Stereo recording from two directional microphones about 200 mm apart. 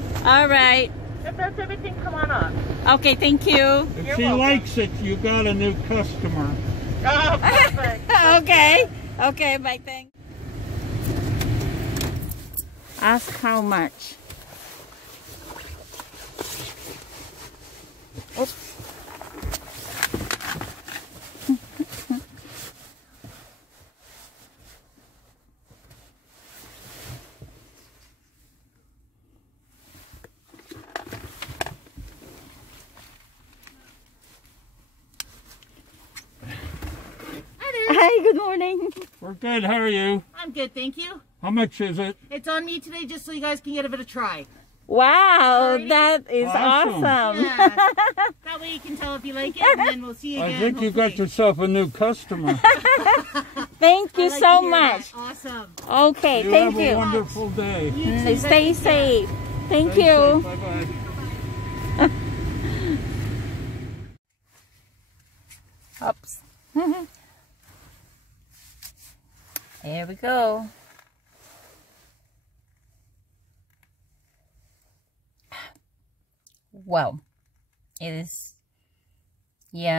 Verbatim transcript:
All right. If that's everything, come on up. Okay, thank you. If You're she welcome. likes it, you got a new customer. Oh, perfect. Okay. Okay, bye, thanks. Ask how much. Oops. Hi, good morning. We're good. How are you? I'm good, thank you. How much is it? It's on me today just so you guys can get it a try. Wow, Alrighty. That is awesome. awesome. Yeah. That way you can tell if you like it, and then we'll see you again. I think hopefully. you got yourself a new customer. Thank you like so much. That. Awesome. Okay, you thank have you. Have a wonderful day. You so stay safe. Thank stay you. Safe. Bye-bye. Oops. Here we go. Wow. It is, yeah.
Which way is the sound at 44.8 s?
30° left (ahead or behind).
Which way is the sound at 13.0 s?
60° left (ahead or behind).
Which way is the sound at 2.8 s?
65° left (ahead or behind).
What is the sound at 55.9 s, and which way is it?
Speech, 35° left (ahead or behind).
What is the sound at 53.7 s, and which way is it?
Speech, 30° left (ahead or behind).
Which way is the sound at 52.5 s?
40° left (ahead or behind).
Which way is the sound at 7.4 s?
50° left (ahead or behind).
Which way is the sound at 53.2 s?
10° left (ahead or behind).